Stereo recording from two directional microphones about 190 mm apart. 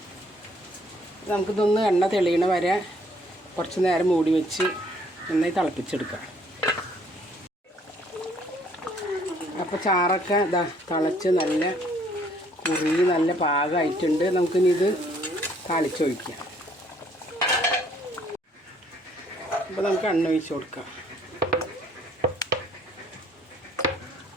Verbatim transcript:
നമുക്കിതൊന്ന് എണ്ണ തെളിയണ വരെ കുറച്ച് നേരം മൂടി വെച്ച് നന്നായി തിളപ്പിച്ചെടുക്കാം. അപ്പോൾ ചാറൊക്കെ ഇതാ തിളച്ച് നല്ല കുറുകി നല്ല പാകമായിട്ടുണ്ട്. നമുക്കിനി ഇത് താളിച്ചൊഴിക്കാം. അപ്പോൾ നമുക്ക് എണ്ണ ഒഴിച്ച് കൊടുക്കാം.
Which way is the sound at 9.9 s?
20° left (ahead or behind).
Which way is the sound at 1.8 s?
Centre (ahead or behind).